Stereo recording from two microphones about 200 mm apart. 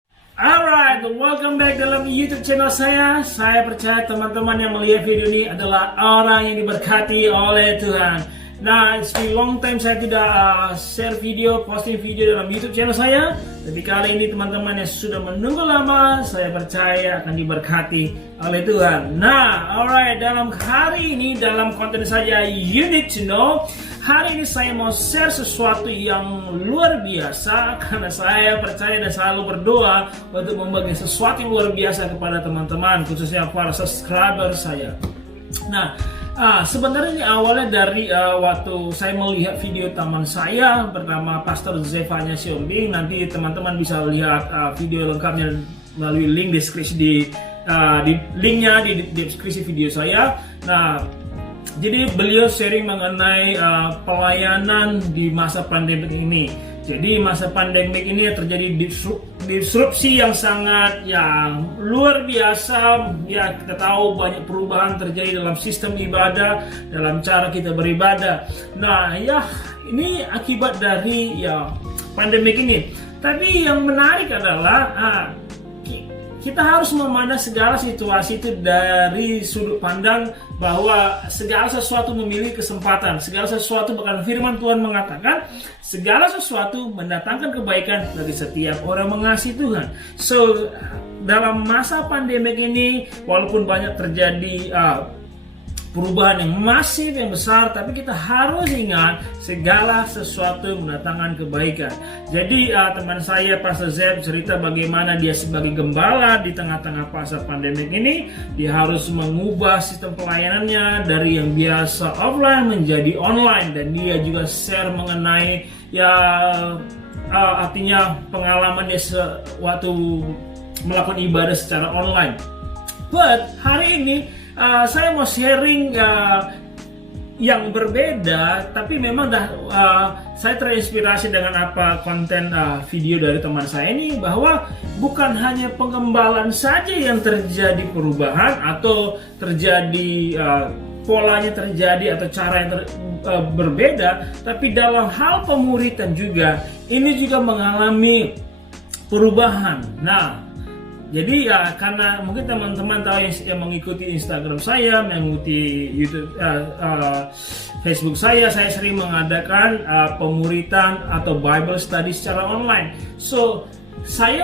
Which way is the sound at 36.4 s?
25° right (ahead or behind).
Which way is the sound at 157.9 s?
25° right (ahead or behind).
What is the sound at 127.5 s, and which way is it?
Speech, 20° right (ahead or behind).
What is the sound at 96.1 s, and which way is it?
Speech, 20° right (ahead or behind).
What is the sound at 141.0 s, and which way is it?
Speech, 20° right (ahead or behind).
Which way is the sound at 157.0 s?
Centre (ahead or behind).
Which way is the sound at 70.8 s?
20° right (ahead or behind).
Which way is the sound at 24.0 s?
20° right (ahead or behind).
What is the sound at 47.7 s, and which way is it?
Speech, 20° right (ahead or behind).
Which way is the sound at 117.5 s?
20° right (ahead or behind).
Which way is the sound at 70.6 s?
Centre (ahead or behind).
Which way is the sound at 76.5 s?
15° right (ahead or behind).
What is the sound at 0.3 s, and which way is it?
A man's voice, 20° right (ahead or behind).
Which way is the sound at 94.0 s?
20° right (ahead or behind).